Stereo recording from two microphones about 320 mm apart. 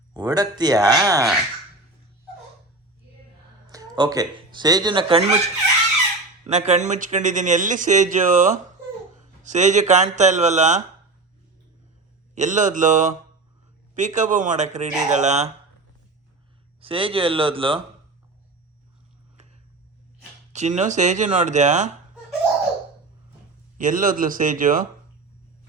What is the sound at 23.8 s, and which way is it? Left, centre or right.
Speech, right.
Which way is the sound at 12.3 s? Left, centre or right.
Right.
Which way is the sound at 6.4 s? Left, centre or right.
Centre.